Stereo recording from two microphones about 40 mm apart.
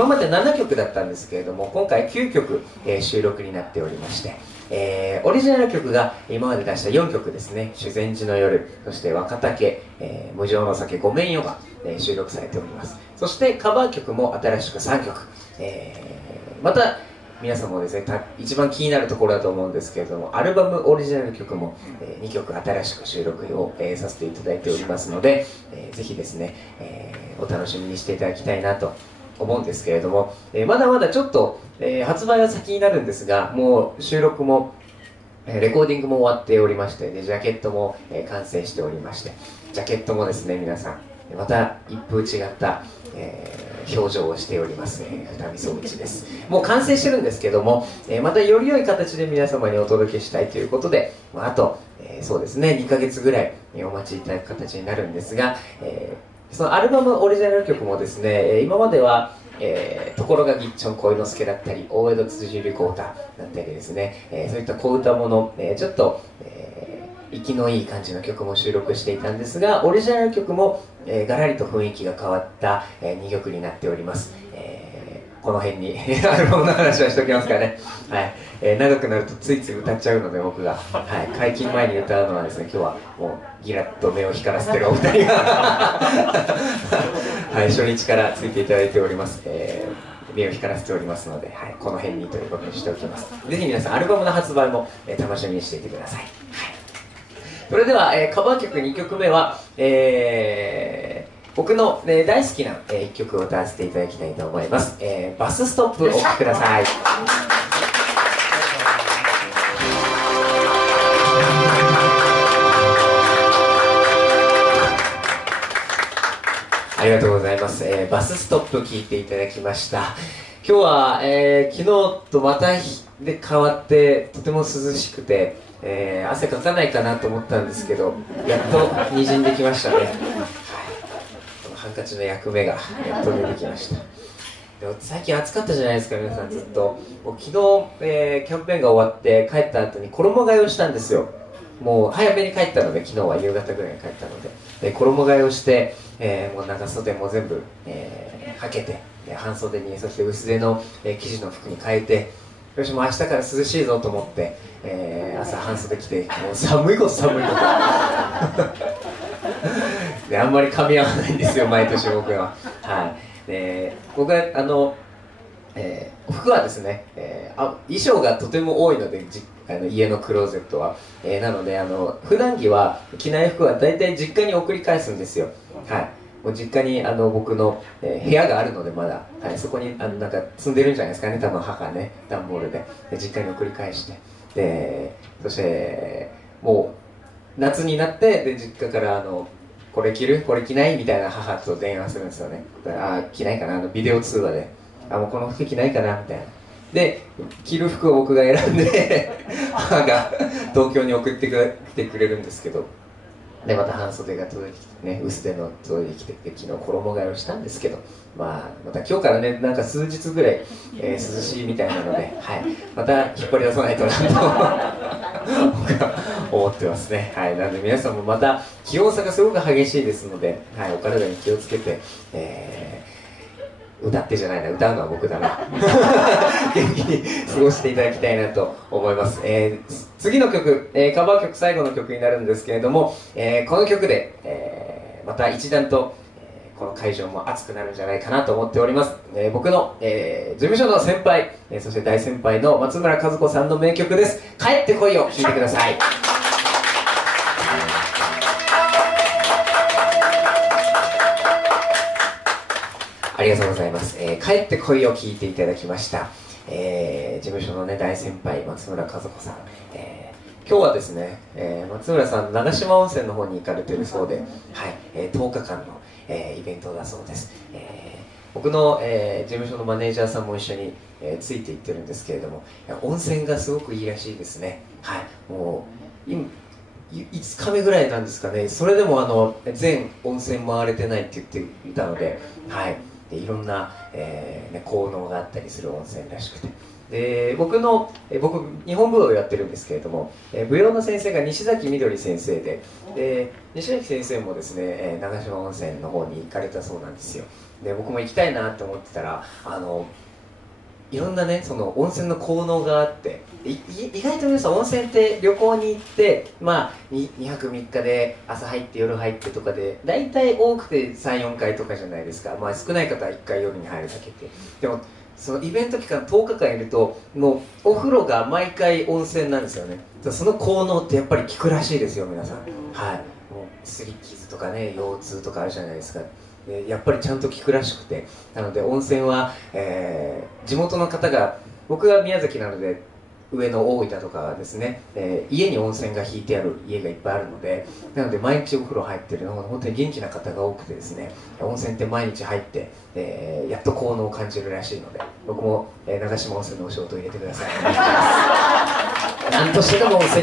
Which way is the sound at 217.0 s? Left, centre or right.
Centre.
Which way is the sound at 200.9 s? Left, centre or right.
Centre.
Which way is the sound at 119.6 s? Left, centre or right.
Centre.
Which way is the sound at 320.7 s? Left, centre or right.
Centre.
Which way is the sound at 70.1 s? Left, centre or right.
Centre.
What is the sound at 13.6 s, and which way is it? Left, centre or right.
Speech, centre.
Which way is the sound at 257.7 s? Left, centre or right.
Centre.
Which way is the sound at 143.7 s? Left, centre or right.
Centre.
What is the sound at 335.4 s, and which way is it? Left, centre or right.
Speech, centre.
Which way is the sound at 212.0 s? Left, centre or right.
Centre.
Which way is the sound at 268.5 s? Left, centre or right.
Centre.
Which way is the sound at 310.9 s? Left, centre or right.
Centre.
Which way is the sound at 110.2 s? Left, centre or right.
Centre.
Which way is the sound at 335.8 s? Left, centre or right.
Centre.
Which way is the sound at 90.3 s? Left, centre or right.
Centre.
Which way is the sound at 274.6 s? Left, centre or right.
Centre.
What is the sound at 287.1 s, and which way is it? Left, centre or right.
Speech, centre.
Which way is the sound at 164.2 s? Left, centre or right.
Centre.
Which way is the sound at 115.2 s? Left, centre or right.
Left.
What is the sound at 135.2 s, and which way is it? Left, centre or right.
Speech, centre.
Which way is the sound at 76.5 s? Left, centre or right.
Centre.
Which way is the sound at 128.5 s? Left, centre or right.
Left.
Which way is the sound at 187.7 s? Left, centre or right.
Centre.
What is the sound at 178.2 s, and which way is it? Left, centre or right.
Speech, centre.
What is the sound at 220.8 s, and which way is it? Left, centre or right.
Speech, left.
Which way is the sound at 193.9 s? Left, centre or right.
Centre.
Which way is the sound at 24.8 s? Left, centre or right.
Left.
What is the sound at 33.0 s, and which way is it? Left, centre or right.
A man's voice, centre.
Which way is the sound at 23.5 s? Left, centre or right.
Centre.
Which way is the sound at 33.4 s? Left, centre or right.
Centre.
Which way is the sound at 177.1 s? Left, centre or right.
Centre.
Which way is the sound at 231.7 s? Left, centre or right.
Centre.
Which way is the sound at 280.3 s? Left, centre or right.
Centre.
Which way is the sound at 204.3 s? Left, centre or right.
Centre.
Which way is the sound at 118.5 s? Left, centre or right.
Centre.